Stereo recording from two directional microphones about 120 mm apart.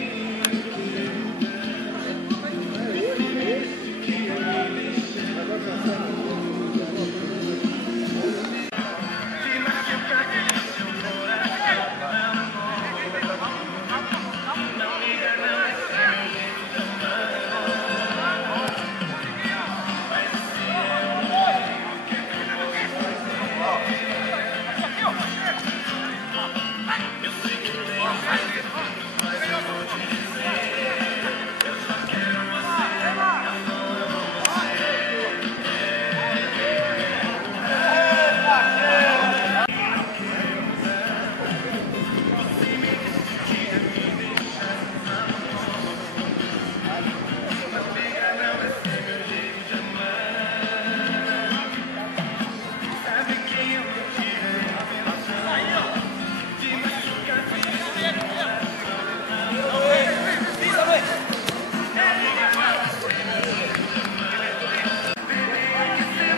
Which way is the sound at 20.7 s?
15° left (ahead or behind).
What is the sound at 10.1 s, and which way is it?
Music, 15° left (ahead or behind).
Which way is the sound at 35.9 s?
10° left (ahead or behind).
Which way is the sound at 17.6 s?
10° left (ahead or behind).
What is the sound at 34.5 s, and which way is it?
Music, centre (ahead or behind).